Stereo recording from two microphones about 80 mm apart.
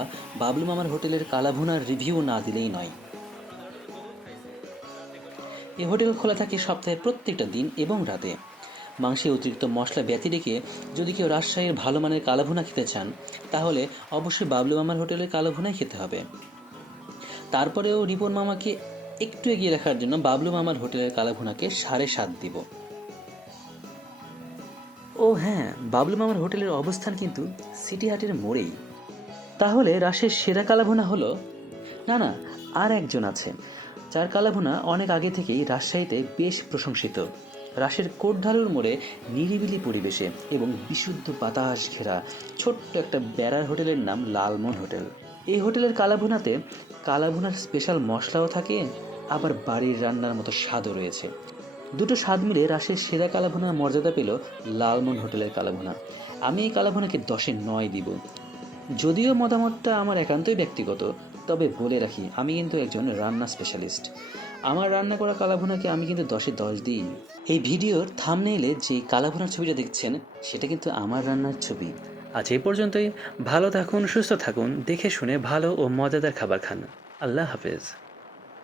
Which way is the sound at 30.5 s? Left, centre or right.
Right.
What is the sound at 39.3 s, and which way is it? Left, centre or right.
Speech, right.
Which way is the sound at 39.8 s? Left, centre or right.
Right.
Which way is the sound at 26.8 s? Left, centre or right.
Right.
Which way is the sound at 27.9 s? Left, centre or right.
Right.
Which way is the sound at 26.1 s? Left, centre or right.
Centre.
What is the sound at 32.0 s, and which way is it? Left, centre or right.
Speech, right.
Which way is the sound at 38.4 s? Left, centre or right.
Right.